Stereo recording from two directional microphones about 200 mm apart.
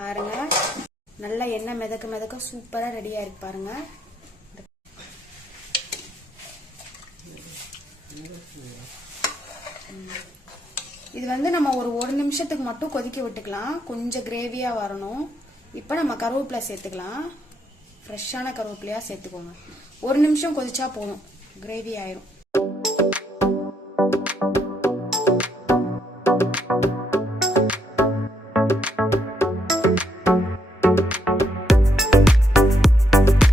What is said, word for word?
பாருங்க நல்லா எண்ணெய் மிதக்க மிதக்க சூப்பரா ரெடியா இருக்கு பாருங்க. இது வந்து நம்ம ஒரு ஒரு நிமிஷத்துக்கு மட்டும் கொதிக்க விட்டுக்கலாம், கொஞ்சம் கிரேவியா வரணும். இப்ப நம்ம கருவேப்பிலை சேர்த்துக்கலாம், ஃப்ரெஷ்ஷான கருவேப்பிலையா சேர்த்துக்கோங்க. ஒரு நிமிஷம் கொதிச்சா போதும், கிரேவி ஆயிரும்.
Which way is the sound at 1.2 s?
10° left (ahead or behind).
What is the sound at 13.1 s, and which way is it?
A woman's voice, 15° left (ahead or behind).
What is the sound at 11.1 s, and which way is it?
A woman's voice, 15° left (ahead or behind).